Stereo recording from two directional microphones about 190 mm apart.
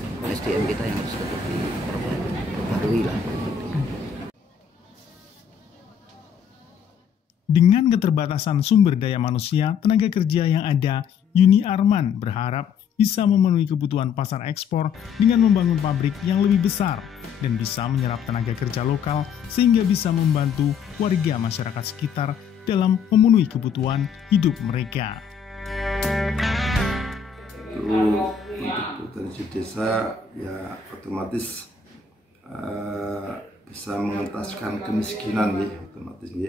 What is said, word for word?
S D M kita yang harus tetap diperbarui lah. Dengan keterbatasan sumber daya manusia, tenaga kerja yang ada, Yuni Arman berharap bisa memenuhi kebutuhan pasar ekspor dengan membangun pabrik yang lebih besar dan bisa menyerap tenaga kerja lokal sehingga bisa membantu warga masyarakat sekitar dalam memenuhi kebutuhan hidup mereka. Untuk potensi desa ya otomatis uh, bisa mengentaskan kemiskinan ya, otomatis ya.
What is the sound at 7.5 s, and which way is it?
Speech, 25° left (ahead or behind).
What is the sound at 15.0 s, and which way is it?
Speech, centre (ahead or behind).